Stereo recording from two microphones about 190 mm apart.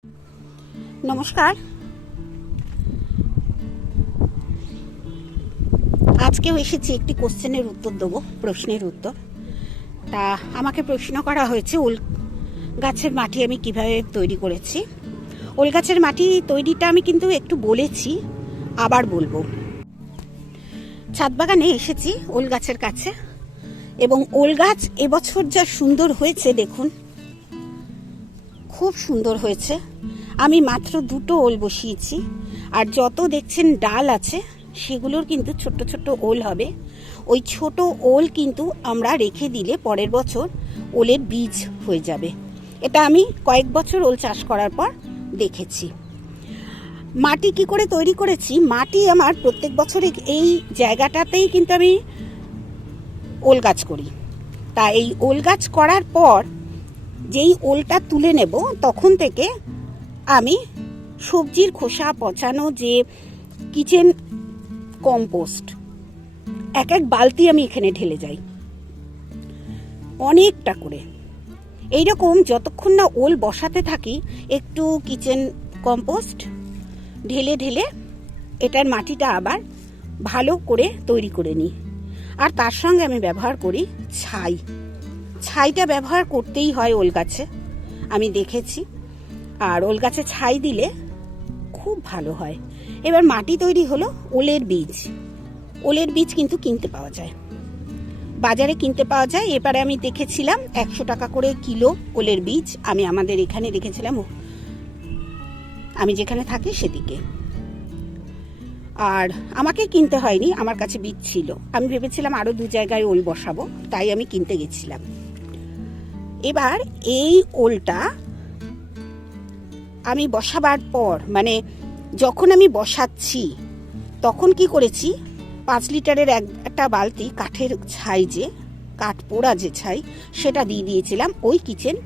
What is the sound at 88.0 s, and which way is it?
A woman's voice, centre (ahead or behind).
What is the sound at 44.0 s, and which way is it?
Speech, 10° right (ahead or behind).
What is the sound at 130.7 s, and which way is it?
Speech, 30° right (ahead or behind).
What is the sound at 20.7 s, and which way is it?
A woman's voice, centre (ahead or behind).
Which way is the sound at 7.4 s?
Centre (ahead or behind).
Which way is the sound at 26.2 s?
15° left (ahead or behind).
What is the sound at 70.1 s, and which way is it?
Speech, 10° right (ahead or behind).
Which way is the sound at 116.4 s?
5° right (ahead or behind).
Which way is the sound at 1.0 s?
10° left (ahead or behind).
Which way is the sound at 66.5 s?
5° right (ahead or behind).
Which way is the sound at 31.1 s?
30° right (ahead or behind).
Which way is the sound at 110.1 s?
10° right (ahead or behind).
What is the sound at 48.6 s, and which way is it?
Speech, 5° right (ahead or behind).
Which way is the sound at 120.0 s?
5° right (ahead or behind).